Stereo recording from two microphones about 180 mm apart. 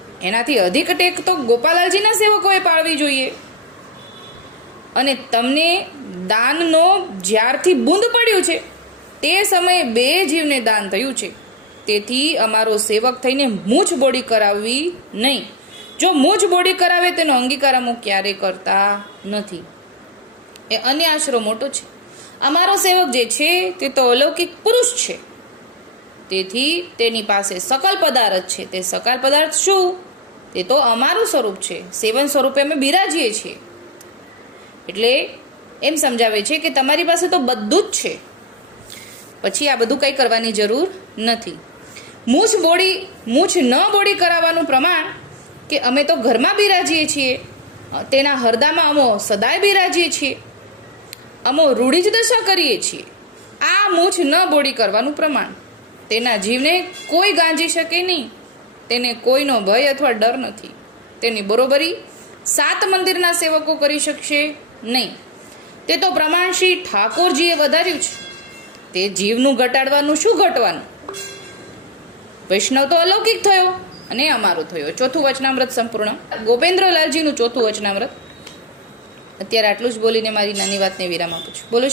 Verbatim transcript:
એનાથી અધિક ટેક તો ગોપાલાલજીના સેવકોએ પાળવી જોઈએ. અને તમને દાનનો જ્યારથી બૂંદ પડ્યું છે તે સમયે બે જીવને દાન થયું છે. તેથી અમારો સેવક થઈને મૂછ બોડી કરાવવી નહીં. જો મૂછ બોડી કરાવે તેનો અંગીકાર અમુક ક્યારેય કરતા નથી. એ અન્ય આશરો મોટો છે. અમારો સેવક જે છે તે તો અલૌકિક પુરુષ છે. તેથી તેની પાસે સકલ પદાર્થ છે. તે સકલ પદાર્થ શું? તે તો અમારું સ્વરૂપ છે. સેવન સ્વરૂપે અમે બિરાજીએ છીએ. એટલે એમ સમજાવે છે કે તમારી પાસે તો બધું જ છે, પછી આ બધું કંઈ કરવાની જરૂર નથી. મૂછ બોડી મૂછ ન બોડી કરાવવાનું પ્રમાણ કે અમે તો ઘરમાં બિરાજીએ છીએ, તેના હરદામાં અમો સદાય બિરાજીએ છીએ, અમો રૂઢી જ દશા કરીએ છીએ. આ મૂછ ન બોડી કરવાનું પ્રમાણ. તેના જીવને કોઈ ગાંજી શકે નહીં. તેને કોઈનો ભય અથવા ડર નથી. તેની બરોબરી સાત મંદિરના સેવકો કરી શકશે નહીં. તે તો પ્રમાણ શ્રી ઠાકોરજીએ વધાર્યું છે. તે જીવનું ઘટાડવાનું શું ઘટવાનું? વૈષ્ણવ તો અલૌકિક થયો અને અમારો થયો. ચોથું વચનામૃત સંપૂર્ણ. ગોપેન્દ્રલાલજીનું ચોથું વચનામૃત. અત્યારે આટલું જ બોલીને મારી નાની વાતને વિરામ આપું છું. બોલો.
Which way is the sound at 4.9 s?
45° right (ahead or behind).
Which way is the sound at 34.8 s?
45° right (ahead or behind).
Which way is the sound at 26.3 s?
45° right (ahead or behind).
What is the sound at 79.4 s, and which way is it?
A woman's voice, 50° right (ahead or behind).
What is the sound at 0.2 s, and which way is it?
A woman's voice, 50° right (ahead or behind).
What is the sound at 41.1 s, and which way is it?
A woman's voice, 50° right (ahead or behind).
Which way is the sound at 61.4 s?
50° right (ahead or behind).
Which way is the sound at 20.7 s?
45° right (ahead or behind).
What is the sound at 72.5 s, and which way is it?
A woman's voice, 50° right (ahead or behind).